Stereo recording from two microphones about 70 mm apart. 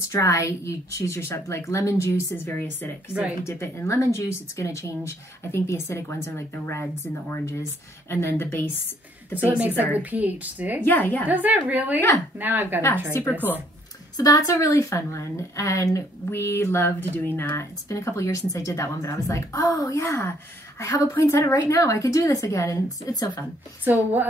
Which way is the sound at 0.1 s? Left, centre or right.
Left.